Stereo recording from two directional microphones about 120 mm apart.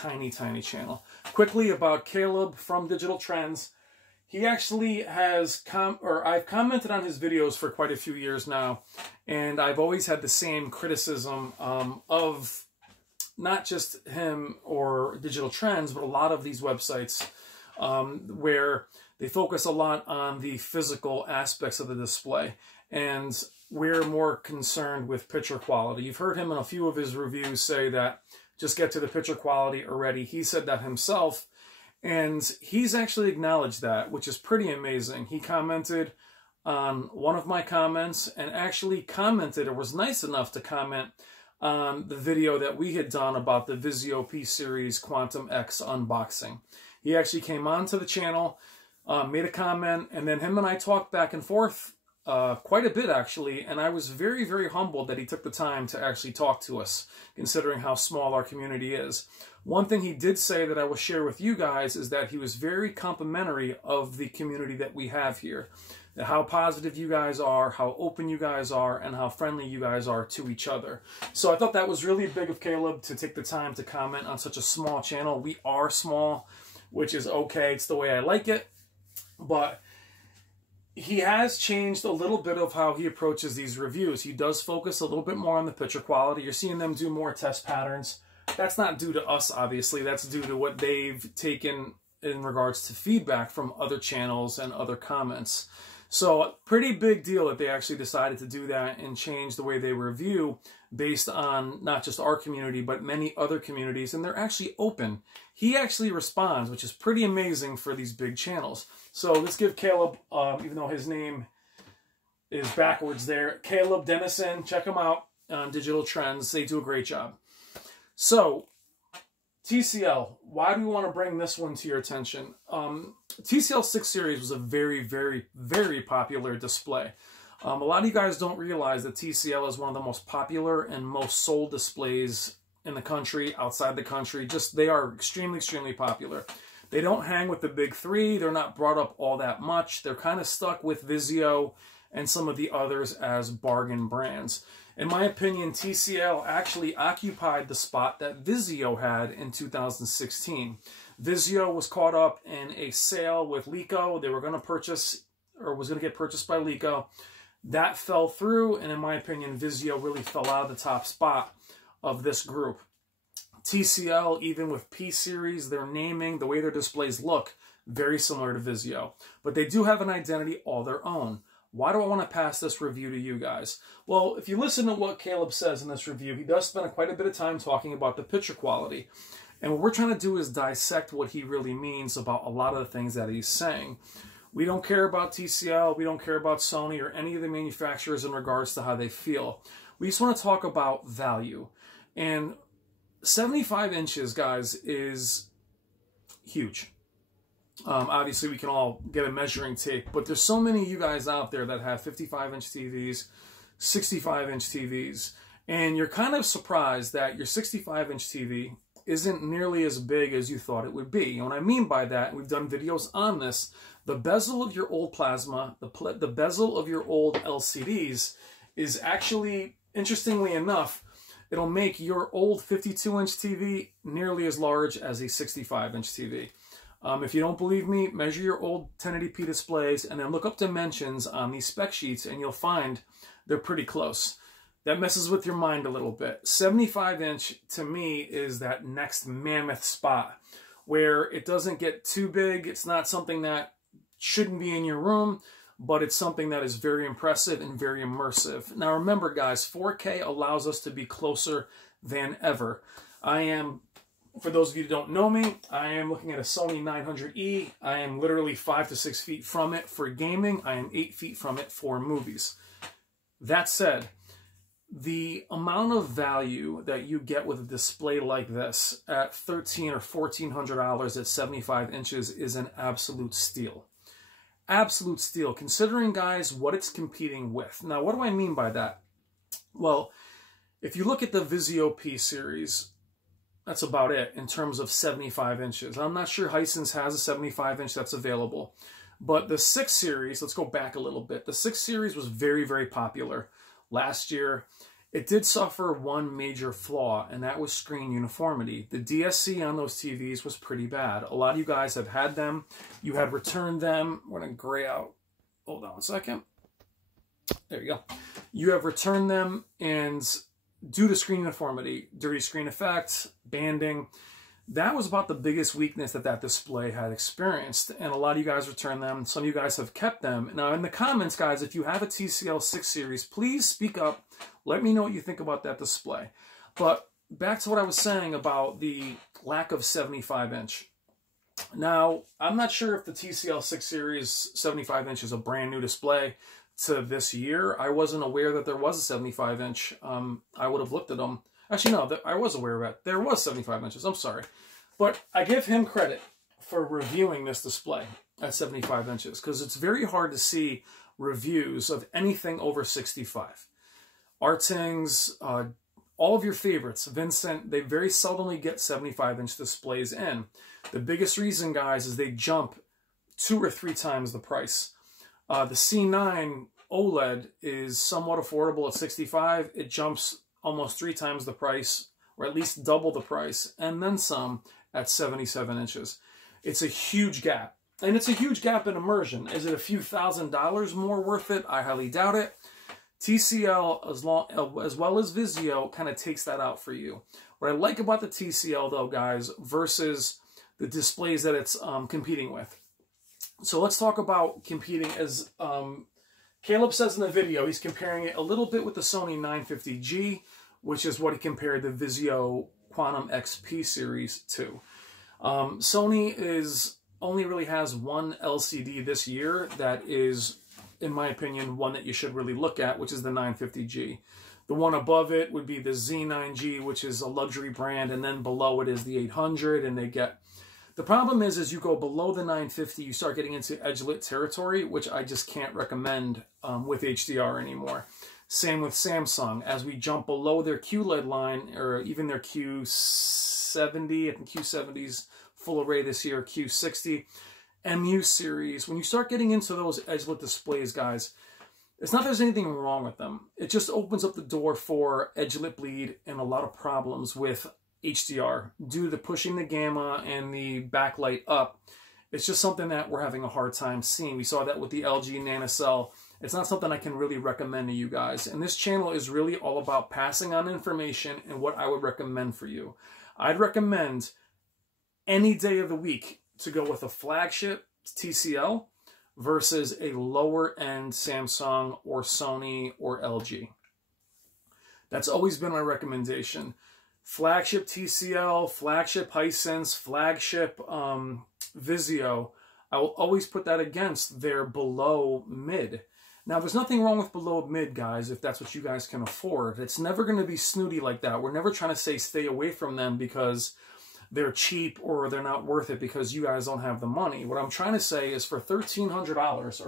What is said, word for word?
tiny, tiny channel. Quickly about Caleb from Digital Trends. He actually has, com or I've commented on his videos for quite a few years now, and I've always had the same criticism um, of not just him or Digital Trends, but a lot of these websites um, where they focus a lot on the physical aspects of the display, and we're more concerned with picture quality. You've heard him in a few of his reviews say that just get to the picture quality already. He said that himself, and he's actually acknowledged that, which is pretty amazing. He commented on one of my comments and actually commented, or was nice enough to comment on the video that we had done about the Vizio P-Series Quantum X unboxing. He actually came onto the channel, uh, made a comment, and then him and I talked back and forth uh, quite a bit, actually, and I was very, very humbled that he took the time to actually talk to us, considering how small our community is. One thing he did say that I will share with you guys is that he was very complimentary of the community that we have here, how positive you guys are, how open you guys are, and how friendly you guys are to each other. So I thought that was really big of Caleb to take the time to comment on such a small channel. We are small, which is okay. It's the way I like it. But he has changed a little bit of how he approaches these reviews. He does focus a little bit more on the picture quality. You're seeing them do more test patterns. That's not due to us, obviously. That's due to what they've taken in regards to feedback from other channels and other comments. So pretty big deal that they actually decided to do that and change the way they review based on not just our community, but many other communities. And they're actually open. He actually responds, which is pretty amazing for these big channels. So let's give Caleb, um, even though his name is backwards there, Caleb Dennison. Check him out on Digital Trends. They do a great job. So T C L, why do we want to bring this one to your attention? Um, T C L six series was a very, very, very popular display. Um, a lot of you guys don't realize that T C L is one of the most popular and most sold displays in the country, outside the country. Just, they are extremely, extremely popular. They don't hang with the big three. They're not brought up all that much. They're kind of stuck with Vizio and some of the others as bargain brands. In my opinion, T C L actually occupied the spot that Vizio had in two thousand sixteen. Vizio was caught up in a sale with Leico. They were going to purchase, or was going to get purchased by Leico. That fell through, and in my opinion, Vizio really fell out of the top spot of this group. T C L, even with P-Series, their naming, the way their displays look, very similar to Vizio. But they do have an identity all their own. Why do I want to pass this review to you guys? Well, if you listen to what Caleb says in this review, he does spend quite a bit of time talking about the picture quality. And what we're trying to do is dissect what he really means about a lot of the things that he's saying. We don't care about T C L, we don't care about Sony or any of the manufacturers in regards to how they feel. We just want to talk about value. And seventy-five inches, guys, is huge. Um, obviously, we can all get a measuring tape, but there's so many of you guys out there that have fifty-five inch T Vs, sixty-five inch T Vs, and you're kind of surprised that your sixty-five inch T V isn't nearly as big as you thought it would be. And what I mean by that, and we've done videos on this, the bezel of your old plasma, the, the bezel of your old L C Ds is actually, interestingly enough, it'll make your old fifty-two inch T V nearly as large as a sixty-five inch T V. Um, if you don't believe me, measure your old ten eighty p displays and then look up dimensions on these spec sheets and you'll find they're pretty close. That messes with your mind a little bit. seventy-five inch to me is that next mammoth spot where it doesn't get too big. It's not something that shouldn't be in your room, but it's something that is very impressive and very immersive. Now remember, guys, four K allows us to be closer than ever. I am... For those of you who don't know me, I am looking at a Sony nine hundred E. I am literally five to six feet from it for gaming. I am eight feet from it for movies. That said, the amount of value that you get with a display like this at thirteen or fourteen hundred dollars at seventy-five inches is an absolute steal. Absolute steal, considering, guys, what it's competing with. Now, what do I mean by that? Well, if you look at the Vizio P series, that's about it in terms of seventy-five inches. I'm not sure Hisense has a seventy-five inch that's available, but the six series, let's go back a little bit. The six series was very, very popular last year. It did suffer one major flaw, and that was screen uniformity. The D S C on those T Vs was pretty bad. A lot of you guys have had them. You have returned them. We're going to gray out. Hold on a second. There you go. You have returned them, and due to screen uniformity, dirty screen effect, banding, that was about the biggest weakness that that display had experienced. And a lot of you guys returned them. Some of you guys have kept them. Now, in the comments, guys, if you have a T C L six series, please speak up. Let me know what you think about that display. But back to what I was saying about the lack of seventy-five inch. Now, I'm not sure if the T C L six series seventy-five inch is a brand new display to this year. I wasn't aware that there was a seventy-five inch. Um, I would have looked at them. Actually, no, I was aware of it. There was seventy-five inches. I'm sorry. But I give him credit for reviewing this display at seventy-five inches, because it's very hard to see reviews of anything over sixty-five. Artings, uh, all of your favorites, Vincent, they very seldomly get seventy-five inch displays in. The biggest reason, guys, is they jump two or three times the price. Uh, the C nine OLED is somewhat affordable at sixty-five. It jumps almost three times the price, or at least double the price, and then some at seventy-seven inches. It's a huge gap. And it's a huge gap in immersion. Is it a few thousand dollars more worth it? I highly doubt it. T C L, as, long, as well as Vizio, kind of takes that out for you. What I like about the T C L, though, guys, versus the displays that it's um, competing with. So let's talk about competing. As um, Caleb says in the video, he's comparing it a little bit with the Sony nine fifty G, which is what he compared the Vizio Quantum X P series to. Um, Sony is only really has one L C D this year that is, in my opinion, one that you should really look at, which is the nine fifty G. The one above it would be the Z nine G, which is a luxury brand, and then below it is the eight hundred, and they get... The problem is, as you go below the nine fifty, you start getting into edge-lit territory, which I just can't recommend um, with H D R anymore. Same with Samsung. As we jump below their Q L E D line, or even their Q seventy, I think Q seventy's full array this year, Q sixty, M U series, when you start getting into those edge-lit displays, guys, it's not that there's anything wrong with them. It just opens up the door for edge-lit bleed and a lot of problems with H D R due to pushing the gamma and the backlight up. It's just something that we're having a hard time seeing. We saw that with the L G NanoCell. It's not something I can really recommend to you guys. And this channel is really all about passing on information and what I would recommend for you. I'd recommend any day of the week to go with a flagship T C L versus a lower-end Samsung or Sony or L G. That's always been my recommendation. Flagship T C L, flagship Hisense, flagship um, Vizio, I will always put that against their below mid. Now, there's nothing wrong with below mid, guys, if that's what you guys can afford. It's never going to be snooty like that. We're never trying to say stay away from them because they're cheap or they're not worth it because you guys don't have the money. What I'm trying to say is for thirteen hundred dollars or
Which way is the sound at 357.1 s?
30° left (ahead or behind).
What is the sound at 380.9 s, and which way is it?
Speech, 25° left (ahead or behind).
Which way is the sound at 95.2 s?
35° left (ahead or behind).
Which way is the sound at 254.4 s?
40° left (ahead or behind).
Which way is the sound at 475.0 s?
30° left (ahead or behind).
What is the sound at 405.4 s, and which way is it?
Speech, 30° left (ahead or behind).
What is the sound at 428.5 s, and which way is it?
Speech, 30° left (ahead or behind).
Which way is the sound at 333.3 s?
30° left (ahead or behind).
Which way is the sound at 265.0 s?
30° left (ahead or behind).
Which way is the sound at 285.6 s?
25° left (ahead or behind).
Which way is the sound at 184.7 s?
35° left (ahead or behind).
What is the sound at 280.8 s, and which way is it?
Speech, 30° left (ahead or behind).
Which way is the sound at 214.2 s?
30° left (ahead or behind).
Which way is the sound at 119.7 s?
35° left (ahead or behind).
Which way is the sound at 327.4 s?
30° left (ahead or behind).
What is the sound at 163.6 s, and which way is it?
Speech, 30° left (ahead or behind).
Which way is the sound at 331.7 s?
25° left (ahead or behind).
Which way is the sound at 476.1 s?
30° left (ahead or behind).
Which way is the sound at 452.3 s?
30° left (ahead or behind).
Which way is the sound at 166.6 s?
25° left (ahead or behind).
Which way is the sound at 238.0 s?
25° left (ahead or behind).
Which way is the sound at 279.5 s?
25° left (ahead or behind).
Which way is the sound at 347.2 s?
45° left (ahead or behind).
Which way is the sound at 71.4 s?
30° left (ahead or behind).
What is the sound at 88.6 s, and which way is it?
Speech, 35° left (ahead or behind).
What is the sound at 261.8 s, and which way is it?
Speech, 25° left (ahead or behind).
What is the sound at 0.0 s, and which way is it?
Speech, 35° left (ahead or behind).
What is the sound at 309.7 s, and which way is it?
Speech, 25° left (ahead or behind).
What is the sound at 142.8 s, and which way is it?
Speech, 25° left (ahead or behind).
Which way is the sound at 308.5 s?
30° left (ahead or behind).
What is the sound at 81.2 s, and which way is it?
Speech, 25° left (ahead or behind).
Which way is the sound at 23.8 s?
30° left (ahead or behind).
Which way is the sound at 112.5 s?
35° left (ahead or behind).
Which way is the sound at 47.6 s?
30° left (ahead or behind).